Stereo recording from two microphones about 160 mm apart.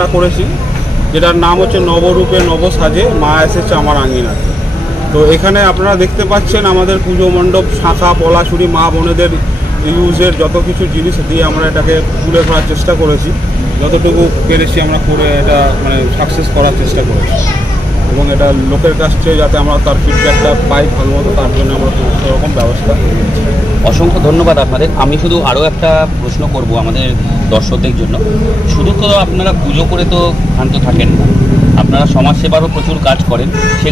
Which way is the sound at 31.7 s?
Centre (ahead or behind).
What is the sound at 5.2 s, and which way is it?
Speech, 15° right (ahead or behind).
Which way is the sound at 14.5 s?
90° right.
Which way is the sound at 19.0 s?
10° right (ahead or behind).